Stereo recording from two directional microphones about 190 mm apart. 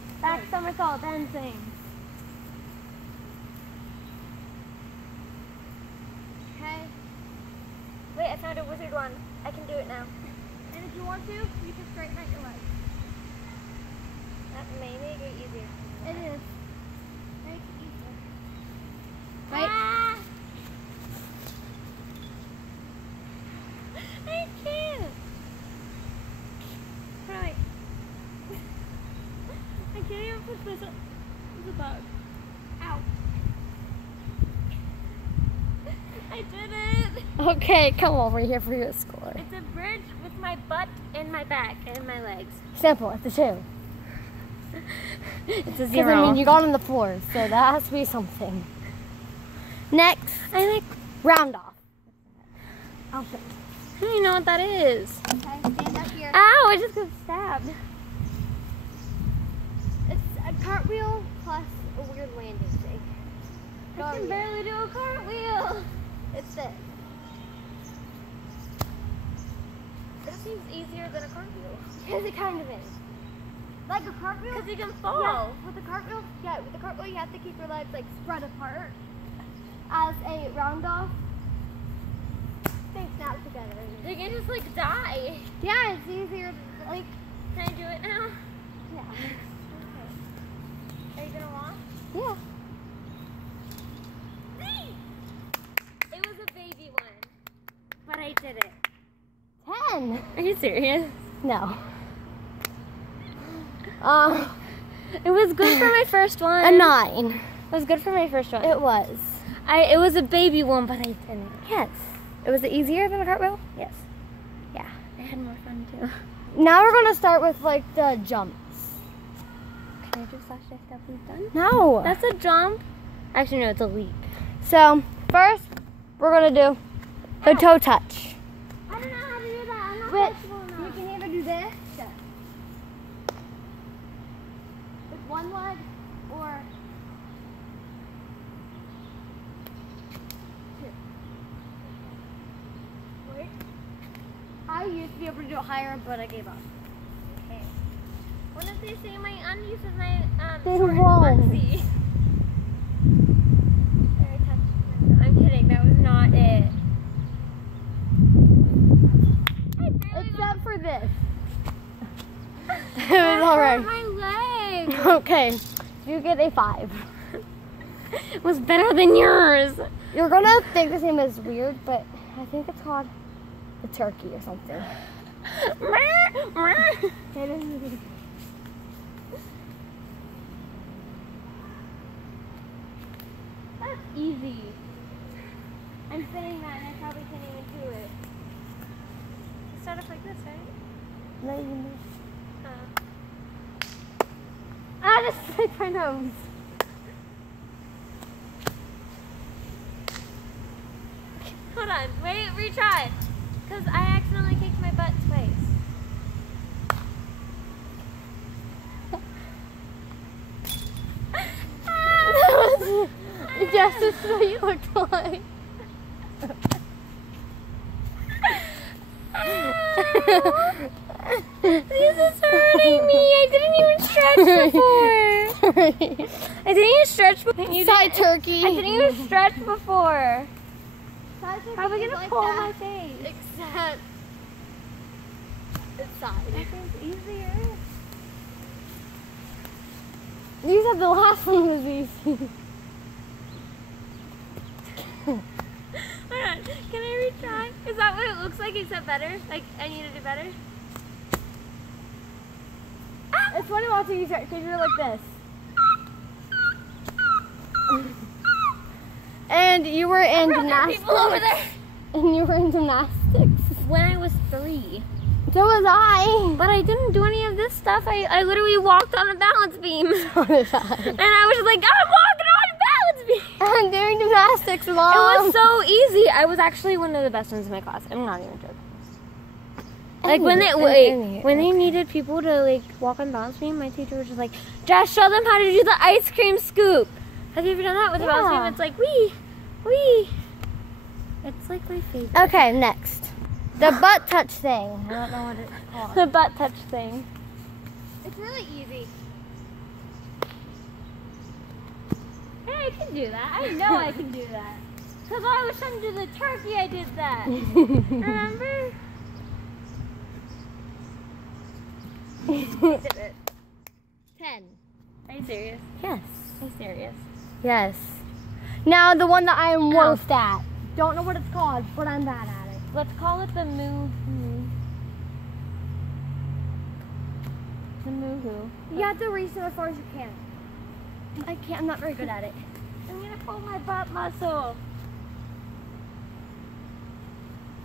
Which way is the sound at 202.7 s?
5° right (ahead or behind).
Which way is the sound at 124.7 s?
10° left (ahead or behind).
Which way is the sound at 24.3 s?
Centre (ahead or behind).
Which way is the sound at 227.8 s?
25° left (ahead or behind).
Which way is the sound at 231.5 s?
5° right (ahead or behind).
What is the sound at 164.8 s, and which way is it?
Speech, 15° left (ahead or behind).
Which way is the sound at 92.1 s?
20° left (ahead or behind).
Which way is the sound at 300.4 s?
10° right (ahead or behind).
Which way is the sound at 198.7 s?
Centre (ahead or behind).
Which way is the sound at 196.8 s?
5° left (ahead or behind).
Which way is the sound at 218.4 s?
Centre (ahead or behind).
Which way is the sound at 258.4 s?
10° right (ahead or behind).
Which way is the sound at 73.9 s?
5° right (ahead or behind).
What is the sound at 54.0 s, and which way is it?
Speech, 15° right (ahead or behind).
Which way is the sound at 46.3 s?
15° left (ahead or behind).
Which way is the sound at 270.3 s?
15° left (ahead or behind).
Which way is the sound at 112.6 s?
5° left (ahead or behind).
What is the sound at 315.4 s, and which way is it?
Speech, 10° right (ahead or behind).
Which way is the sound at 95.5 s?
40° left (ahead or behind).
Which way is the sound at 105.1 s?
10° right (ahead or behind).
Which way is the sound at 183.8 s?
20° right (ahead or behind).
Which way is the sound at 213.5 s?
Centre (ahead or behind).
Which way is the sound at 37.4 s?
35° left (ahead or behind).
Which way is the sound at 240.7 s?
25° left (ahead or behind).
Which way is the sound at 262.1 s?
25° left (ahead or behind).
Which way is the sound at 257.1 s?
15° left (ahead or behind).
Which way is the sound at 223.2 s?
10° right (ahead or behind).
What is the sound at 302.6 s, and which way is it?
Speech, 30° right (ahead or behind).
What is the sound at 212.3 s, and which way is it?
Whimper, 25° left (ahead or behind).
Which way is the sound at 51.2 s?
15° left (ahead or behind).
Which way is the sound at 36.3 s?
5° right (ahead or behind).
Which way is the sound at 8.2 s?
5° left (ahead or behind).